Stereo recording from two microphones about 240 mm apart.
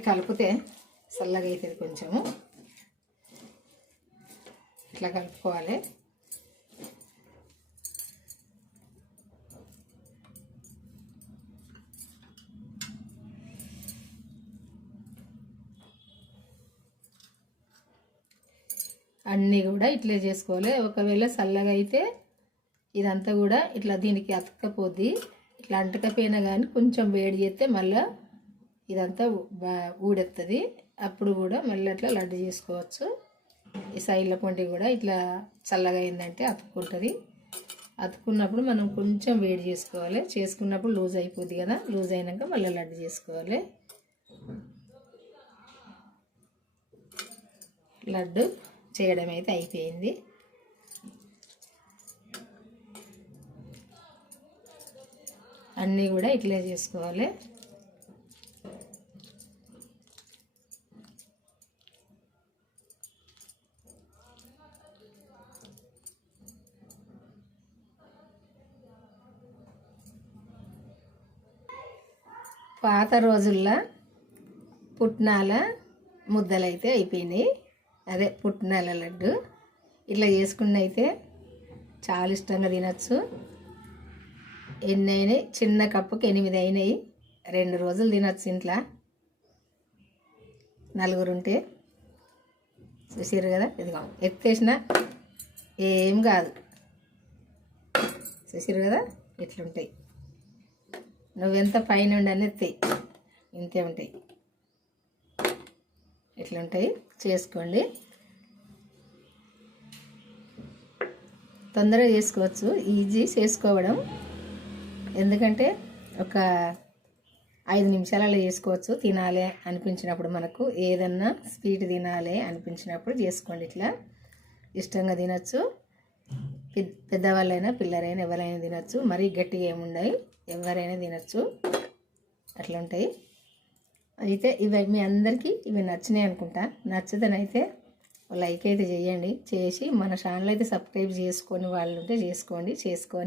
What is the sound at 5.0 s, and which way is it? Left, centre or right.
Speech, right.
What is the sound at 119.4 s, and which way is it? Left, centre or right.
A woman's voice, centre.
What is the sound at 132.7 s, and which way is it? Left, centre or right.
A woman's voice, centre.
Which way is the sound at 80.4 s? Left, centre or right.
Centre.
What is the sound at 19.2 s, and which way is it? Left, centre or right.
Speech, centre.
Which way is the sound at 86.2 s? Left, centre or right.
Centre.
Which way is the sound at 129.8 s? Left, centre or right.
Centre.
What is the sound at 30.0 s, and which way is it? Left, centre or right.
Speech, right.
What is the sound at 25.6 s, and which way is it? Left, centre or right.
Speech, centre.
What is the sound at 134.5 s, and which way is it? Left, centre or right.
A woman's voice, right.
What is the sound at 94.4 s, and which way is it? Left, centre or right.
A woman's voice, centre.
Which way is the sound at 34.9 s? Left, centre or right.
Right.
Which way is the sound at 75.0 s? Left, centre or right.
Centre.